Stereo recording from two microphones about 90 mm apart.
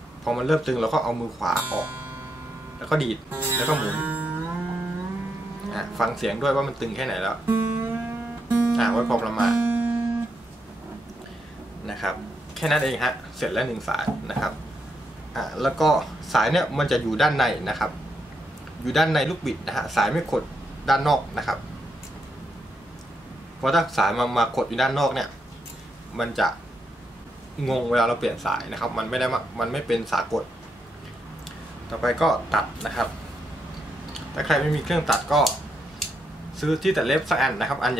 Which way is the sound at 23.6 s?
Centre (ahead or behind).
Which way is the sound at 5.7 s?
Centre (ahead or behind).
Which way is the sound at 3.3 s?
20° right (ahead or behind).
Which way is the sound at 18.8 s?
Centre (ahead or behind).